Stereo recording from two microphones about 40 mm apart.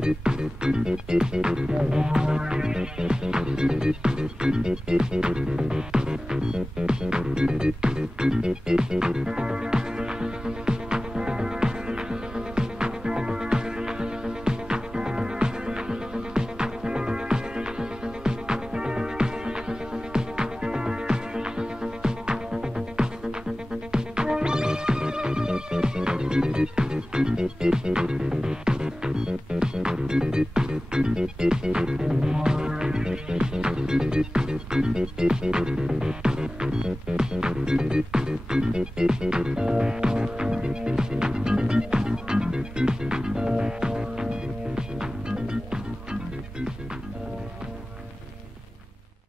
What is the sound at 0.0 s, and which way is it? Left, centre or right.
Music, right.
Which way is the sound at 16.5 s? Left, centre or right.
Right.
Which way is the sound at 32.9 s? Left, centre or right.
Right.